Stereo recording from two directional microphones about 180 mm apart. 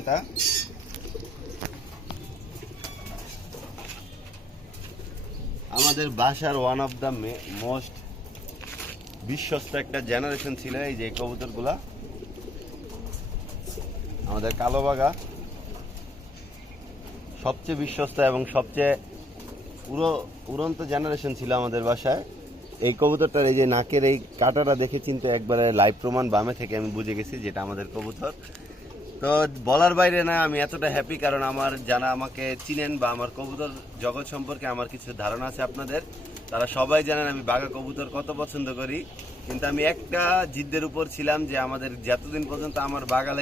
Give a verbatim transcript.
आता আমাদের বাসার ওয়ান অফ দ্য মোস্ট বিশ্বস্ত একটা জেনারেশন ছিল এই যে কবুতরগুলা, আমাদের কালো বাঘা সবচেয়ে বিশ্বস্ত এবং সবচেয়ে পুরো উড়ন্ত জেনারেশন ছিল আমাদের বাসায়। এই কবুতরটার এই যে নাকের এই কাঁটাটা দেখে চিনতে একবারে লাইভ প্রমাণ বামে থেকে আমি বুঝে গেছি যেটা আমাদের কবুতর। তো বলার বাইরে না, আমি এতটা হ্যাপি কারণ আমার যারা আমাকে চিনেন বা আমার কবুতর জগৎ সম্পর্কে আমার কিছু ধারণা আছে আপনাদের, তারা সবাই জানেন আমি বাঘা কবুতর কত পছন্দ করি। কিন্তু আমি একটা জিদ্দের উপর ছিলাম যে আমাদের যতদিন পর্যন্ত আমার বাঘা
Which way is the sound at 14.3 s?
10° right (ahead or behind).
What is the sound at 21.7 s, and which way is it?
Speech, 15° right (ahead or behind).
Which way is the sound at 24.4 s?
25° right (ahead or behind).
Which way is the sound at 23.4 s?
35° right (ahead or behind).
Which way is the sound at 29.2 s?
10° left (ahead or behind).